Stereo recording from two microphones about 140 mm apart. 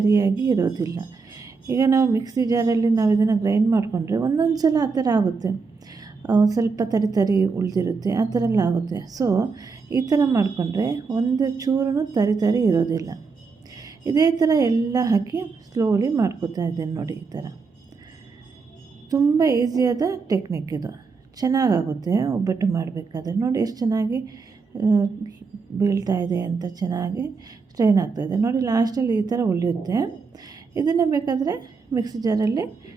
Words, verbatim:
ಸರಿಯಾಗಿ ಇರೋದಿಲ್ಲ. ಈಗ ನಾವು ಮಿಕ್ಸಿ ಜಾರಲ್ಲಿ ನಾವು ಇದನ್ನು ಗ್ರೈಂಡ್ ಮಾಡಿಕೊಂಡ್ರೆ ಒಂದೊಂದು ಸಲ ಆ ಥರ ಆಗುತ್ತೆ, ಸ್ವಲ್ಪ ತರಿ ತರಿ ಉಳಿದಿರುತ್ತೆ, ಆ ಥರ ಎಲ್ಲ ಆಗುತ್ತೆ. ಸೊ ಈ ಥರ ಮಾಡಿಕೊಂಡ್ರೆ ಒಂದು ಚೂರು ತರಿ ತರಿ ಇರೋದಿಲ್ಲ. ಇದೇ ಥರ ಎಲ್ಲ ಹಾಕಿ ಸ್ಲೋಲಿ ಮಾಡ್ಕೊತಾ ಇದ್ದೇನೆ ನೋಡಿ. ಈ ಥರ ತುಂಬ ಈಸಿಯಾದ ಟೆಕ್ನಿಕ್ ಇದು, ಚೆನ್ನಾಗಾಗುತ್ತೆ ಒಬ್ಬಟ್ಟು ಮಾಡಬೇಕಾದ್ರೆ. ನೋಡಿ ಎಷ್ಟು ಚೆನ್ನಾಗಿ ಬೀಳ್ತಾ ಇದೆ ಅಂತ, ಚೆನ್ನಾಗಿ ಸ್ಟ್ರೈನ್ ಆಗ್ತಾಯಿದೆ ನೋಡಿ. ಲಾಸ್ಟಲ್ಲಿ ಈ ಥರ ಉಳಿಯುತ್ತೆ. ಇದನ್ನು ಬೇಕಾದರೆ ಮಿಕ್ಸಿ ಜಾರಲ್ಲಿ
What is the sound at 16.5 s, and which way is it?
A woman's voice, 25° right (ahead or behind).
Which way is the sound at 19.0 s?
25° right (ahead or behind).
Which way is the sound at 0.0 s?
25° right (ahead or behind).